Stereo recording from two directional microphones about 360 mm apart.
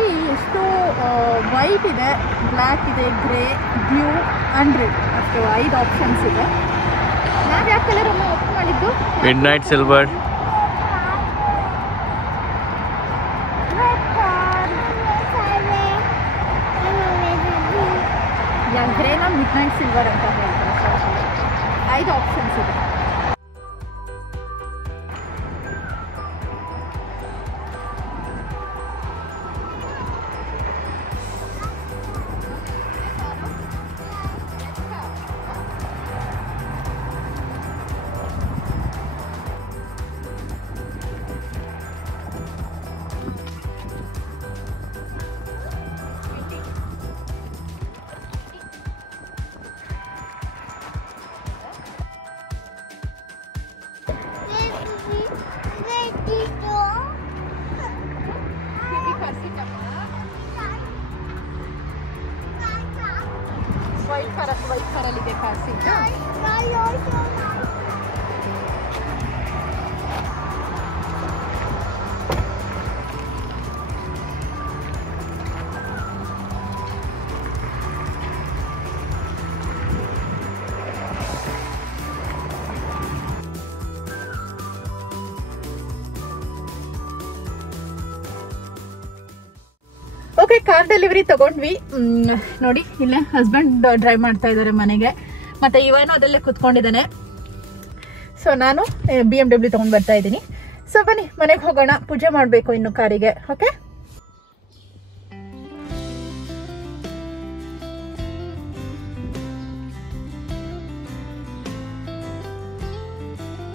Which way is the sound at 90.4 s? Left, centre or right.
Centre.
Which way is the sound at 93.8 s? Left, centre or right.
Centre.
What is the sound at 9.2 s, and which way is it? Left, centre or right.
Speech, centre.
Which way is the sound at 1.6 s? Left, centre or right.
Centre.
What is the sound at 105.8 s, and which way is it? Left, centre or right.
Music, centre.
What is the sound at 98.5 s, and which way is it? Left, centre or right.
A woman's voice, centre.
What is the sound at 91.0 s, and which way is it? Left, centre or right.
A woman's voice, centre.